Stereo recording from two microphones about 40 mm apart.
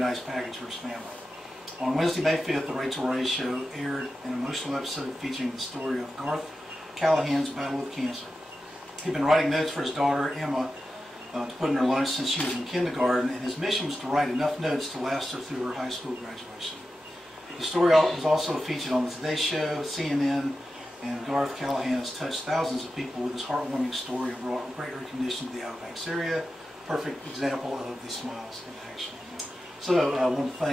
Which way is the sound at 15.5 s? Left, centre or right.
Centre.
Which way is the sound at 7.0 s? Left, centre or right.
Centre.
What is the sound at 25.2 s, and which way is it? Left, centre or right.
Speech, centre.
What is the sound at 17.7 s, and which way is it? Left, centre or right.
Speech, centre.